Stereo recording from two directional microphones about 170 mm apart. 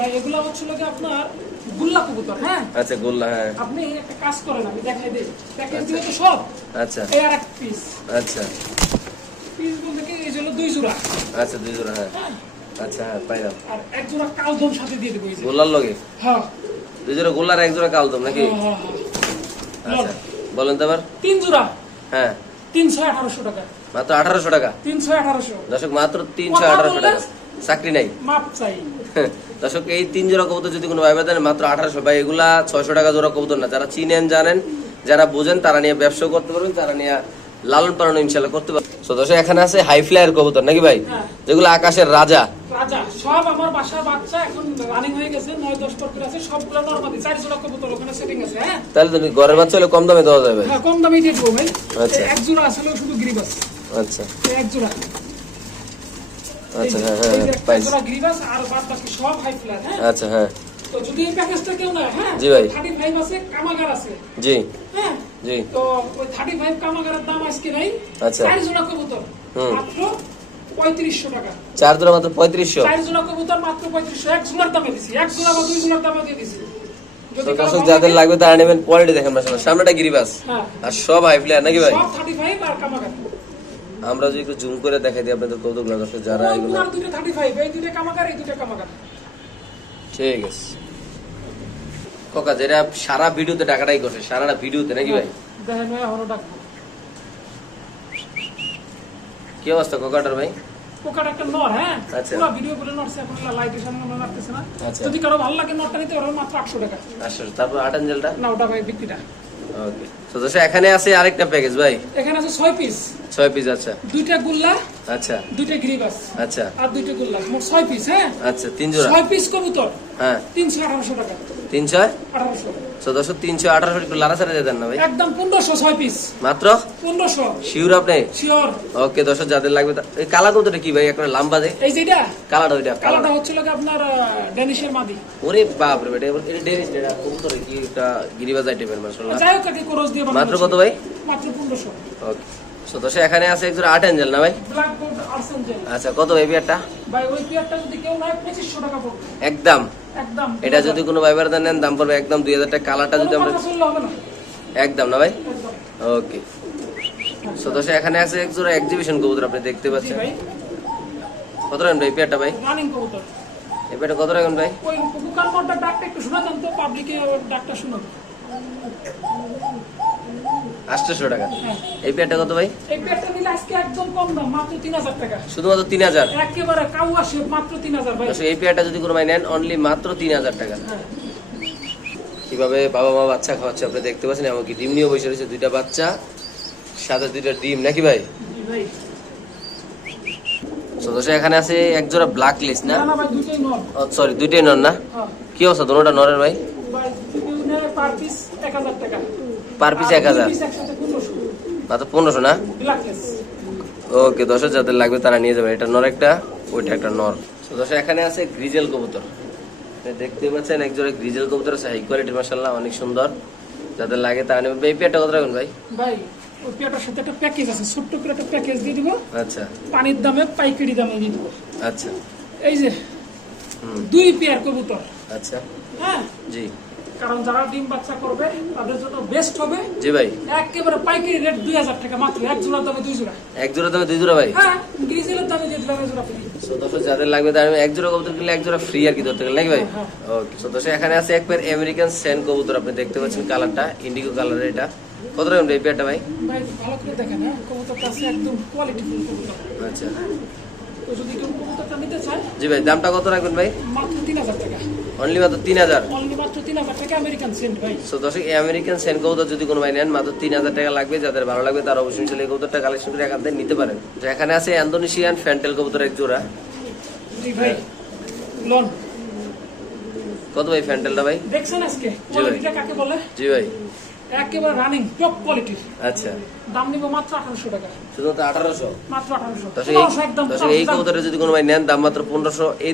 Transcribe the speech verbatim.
এগুলো হচ্ছে কি আপনার গুল্লা কবুতর। হ্যাঁ আচ্ছা গুল্লা। হ্যাঁ আপনি একটা কাজ করেন, আমি দেখাই দেই। প্যাকেজ দিলে তো সব আচ্ছা এই আর এক পিস। আচ্ছা পিস বলতে কি এই হলো দুই জোড়া। আচ্ছা দুই জোড়া। হ্যাঁ আচ্ছা হ্যাঁ পাইলাম। আর এক জোড়া কালদম সাথে দিয়ে দেব এই যে গোল্লার লগে। হ্যাঁ দুই জোড়া গোল্লার এক জোড়া কালদম নাকি? হ্যাঁ হ্যাঁ আচ্ছা বলেন তো আবার। তিন জোড়া। হ্যাঁ তিনশো আঠারোশো টাকা মাত্র। আঠারোশো টাকা তিনশো আঠারোশো দর্শক মাত্র তিনশো আঠারোশো টাকা। চাকরি নাই মাপ চাই দর্শক। এই তিন জোড়া কবুতর যদি কোনো ভাই দেন মাত্র আঠারোশো। ভাই এগুলা ছয়শো টাকা জোড়া কবুতর না। যারা চিনেন জানেন যারা বোঝেন তারা নিয়ে ব্যবসা করতে পারবেন, তারা নিয়ে লালন পালন ইনশাআল্লাহ করতে পারবেন। তো দর্শক এখানে আছে হাই ফ্লায়ার কবুতর নাকি ভাই? যেগুলো আকাশের রাজা রাজা সব আমার বাসার বাচ্চা এখন রানিং হয়ে গেছে। নয় দশ পর করে আছে সবগুলো নরমালি চার জোড়া কবুতর ওখানে সেটিং আছে। হ্যাঁ তাহলে তুমি ঘরের বাচ্চা হলে কম দামে দেওয়া যাবে। হ্যাঁ কম দামে দিয়ে দেবো ভাই। আচ্ছা এক জোড়া আসলে শুধু গ্রিবাস। আচ্ছা এক জোড়া। আচ্ছা হ্যাঁ হ্যাঁ পাইছি জোড়া গ্রিবাস আর বাদ বাকি সব হাই ফ্লায়ার। হ্যাঁ আচ্ছা হ্যাঁ তো যদি এই প্যাকেজটা কেউ না হ্যাঁ জি ভাই পঁয়ত্রিশ আছে কামাগার আছে। জি হ্যাঁ জি তো ওই পঁয়ত্রিশ কামাগারের দাম আজকে নাই। আচ্ছা চার জোড়া কবুতর মাত্র পঁয়ত্রিশশো টাকা। চার জোড়া মাত্র পঁয়ত্রিশশো। চার জোড়া কবুতর মাত্র পঁয়ত্রিশশো। এক জোড়ার দামে দিছি, এক জোড়া বা দুই জোড়ার দামে দিয়ে দিছি। যদি দর্শক যাদের লাগবে তারা নেবেন। কোয়ালিটি দেখেন মাশাআল্লাহ। সামনেটা গিরিবাস আর সব হাই ফ্লায়ার নাকি ভাই? সব পঁয়ত্রিশ আর কামাগার। আমরা যদি একটু জুম করে দেখাই দিই আপনাদের কবুতরগুলো দর্শক যারা এগুলো আর দুটো পঁয়ত্রিশ এই দুটো কামাগার এই দুটো কামাগার। ঠিক আছে কোকা যেটা সারা ভিডিওতে টাকাটাই করছে সারাটা ভিডিওতে নাকি ভাই? দেখেন ভাই হলো ডাক। কি অবস্থা কোকাটার ভাই? কোকাটা একটা নর। হ্যাঁ পুরো ভিডিও করে নরছে এখন লাইটের সামনে মনে রাখতেছে না। যদি কারো ভালো লাগে নরটা নিতে পারবেন মাত্র আটশো টাকা। আচ্ছা তারপর আট এঞ্জেলটা না ওটা ভাই বিক্রিটা। ওকে তো দর্শক এখানে আছে আরেকটা প্যাকেজ ভাই। এখানে আছে ছয় পিস। ছয় পিস আচ্ছা। দুইটা গুল্লা আচ্ছা দুইটা গ্রিবাস আচ্ছা আর দুইটা গুল্লা মোট ছয় পিস। হ্যাঁ আচ্ছা তিন জোড়া ছয় পিস কবুতর। হ্যাঁ তিনশো আঠারোশো টাকা। তিনশো আঠারোশো তো দর্শক তিনশো আঠারোশো একটু লারাসারে দেন না ভাই? একদম পনেরোশো। ছয় পিস মাত্র পনেরোশো। শিওর আপনি? শিওর। ওকে দর্শক যাদের লাগবে এই কালা কবুতরটা কি ভাই একটা লম্বা দে? এই যেটা কালাটা ওইটা কালাটা হচ্ছে লাগে আপনার ডেনিশের মাদি। ওরে বাপ রে বেটা এটা ডেনিশ এটা কবুতর কি একটা গিরিবাজ আইটেমের মাশাআল্লাহ। যাই হোক কাটি ক্রস দিয়ে মাত্র কত ভাই? মাত্র পনেরোশো। ওকে সো দর্শক এখানে আছে একজোড়া আট এঞ্জেল না ভাই? ব্ল্যাক গোল্ড আট এঞ্জেল। আচ্ছা কত ভাই পেয়ারটা? ভাই ওই পেয়ারটা যদি কেউ নেয় পঁচিশশো টাকা পড়বে একদম একদম। এটা যদি কোনো ভাই বারদা নেন দাম পড়বে একদম দুই হাজার টাকা। কালারটা যদি আমরা একদম না ভাই? ওকে সো দর্শক এখানে আছে একজোড়া এক্সিবিশন কবুতর আপনি দেখতে পাচ্ছেন। কত রান ভাই পেয়ারটা ভাই? রানিং কবুতর। এই পেয়ারটা কত রান ভাই? ওই কুকুকার মোড়টা ডাকটা একটু শোনা দেন তো পাবলিকে ডাকটা শুনো। আটশো টাকা। এই পেয়ারটা কত ভাই? এই পেয়ারটা নিলে আজকে একদম কম দাম মাত্র তিন হাজার টাকা। শুধুমাত্র তিন হাজার একেবারে কাউয়া শেপ মাত্র তিন হাজার ভাই। এই পেয়ারটা যদি কোনো ভাই নেন অনলি মাত্র তিন হাজার টাকা। কিভাবে বাবা মা বাচ্চা খাওয়াচ্ছে আপনি দেখতে পাচ্ছেন। এমনকি ডিম নিয়ে বসে রয়েছে দুইটা বাচ্চা সাথে দুইটা ডিম নাকি ভাই? জি ভাই। সো দর্শক এখানে আছে একজোড়া ব্ল্যাক লিস্ট না? না ভাই দুইটাই নর। ও সরি দুইটাই নর না? হ্যাঁ। কি অবস্থা দুটোটা নরের ভাই? ভাই দুটোনে পার পিস এক হাজার টাকা। পার পিস এক হাজার মাত্র পনেরোশো না? ওকে দর্শক যাদের লাগবে তারা নিয়ে যাবে। এটা নর একটা ওইটা একটা নর। দর্শক এখানে আছে গ্রিজেল কবুতর দেখতে পাচ্ছেন। একজোড়া গ্রিজেল কবুতর আছে হাই কোয়ালিটির মাশাআল্লাহ অনেক সুন্দর। যাদের লাগে তারা নেবে। এই পেয়ারটা কত রাখবেন ভাই? ভাই ওই পেয়ারটার সাথে একটা প্যাকেজ আছে ছোট্ট করে একটা প্যাকেজ দিয়ে দিব। আচ্ছা পানির দামে পাইকারি দামে দিয়ে দিব। আচ্ছা এই যে দুই পেয়ার কবুতর। আচ্ছা হ্যাঁ জি কারণ যারা ডিম বাচ্চা করবে তাদের জন্য বেস্ট হবে। জি ভাই একেবারে পাইকারি রেট দুই হাজার টাকা মাত্র। এক জোড়ার দামে দুই জোড়া। এক জোড়ার দামে দুই জোড়া ভাই? হ্যাঁ গ্রিজেলের দামে দিয়ে দিলাম এক জোড়া ফ্রি। সো দর্শক যাদের লাগবে তারা এক জোড়া কবুতর কিনলে এক জোড়া ফ্রি আর কি ধরতে গেলে নাকি ভাই? ওকে সো দর্শক এখানে আছে এক পেয়ার আমেরিকান সেন কবুতর আপনি দেখতে পাচ্ছেন। কালারটা ইন্ডিগো কালারের। এটা কত রাখবেন এই পেয়ারটা ভাই? ভাই ভালো করে দেখেন হ্যাঁ কবুতরটা আছে একদম কোয়ালিটিফুল কবুতর। আচ্ছা তো যদি কেউ কবুতরটা নিতে চায় জি ভাই দামটা কত রাখবেন ভাই? মাত্র তিন হাজার টাকা। অনলি মাত্র তিন হাজার? অনলি মাত্র তিন হাজার টাকা আমেরিকান সেন্ট ভাই। সো দর্শক এই আমেরিকান সেন্ট কবুতর যদি কোনো ভাই নেন মাত্র তিন হাজার টাকা লাগবে। যাদের ভালো লাগবে তারা অবশ্যই চলে এই কবুতরটা কালেকশন করে এখান থেকে নিতে পারেন। তো এখানে আছে ইন্দোনেশিয়ান ফ্যান্টেল কবুতর এক জোড়া। জি ভাই লন কত ভাই ফ্যান্টেলটা ভাই? দেখছেন আজকে কোয়ালিটিটা কাকে বলে? জি ভাই একেবারে রানিং টপ কোয়ালিটির। আচ্ছা দাম নিব মাত্র আঠারোশো টাকা। শুধু আঠারোশো? মাত্র আঠারোশো। এই কবুতরটা যদি কোনো ভাই নেন দাম মাত্র পনেরোশো।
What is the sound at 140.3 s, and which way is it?
Speech, 10° left (ahead or behind).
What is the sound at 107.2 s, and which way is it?
A man's voice, 5° left (ahead or behind).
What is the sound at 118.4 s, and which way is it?
A man's voice, centre (ahead or behind).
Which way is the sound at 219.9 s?
70° right (ahead or behind).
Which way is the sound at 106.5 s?
55° right (ahead or behind).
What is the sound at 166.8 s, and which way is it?
A woman's voice, 50° right (ahead or behind).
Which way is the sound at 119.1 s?
70° right (ahead or behind).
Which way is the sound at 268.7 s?
55° right (ahead or behind).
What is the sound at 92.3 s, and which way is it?
A man's voice, centre (ahead or behind).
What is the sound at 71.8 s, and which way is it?
A man's voice, 20° right (ahead or behind).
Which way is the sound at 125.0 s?
65° right (ahead or behind).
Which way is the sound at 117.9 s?
70° right (ahead or behind).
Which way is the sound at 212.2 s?
5° left (ahead or behind).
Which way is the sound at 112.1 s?
70° right (ahead or behind).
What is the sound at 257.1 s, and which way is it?
A woman's voice, 45° right (ahead or behind).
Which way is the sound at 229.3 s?
25° right (ahead or behind).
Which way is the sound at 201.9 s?
Centre (ahead or behind).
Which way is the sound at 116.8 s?
75° right (ahead or behind).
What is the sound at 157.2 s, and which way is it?
Speech, 10° left (ahead or behind).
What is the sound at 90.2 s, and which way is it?
A man's voice, 5° right (ahead or behind).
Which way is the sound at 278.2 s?
25° left (ahead or behind).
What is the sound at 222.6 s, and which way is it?
A woman's voice, 85° right.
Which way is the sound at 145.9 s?
Centre (ahead or behind).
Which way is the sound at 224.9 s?
55° right (ahead or behind).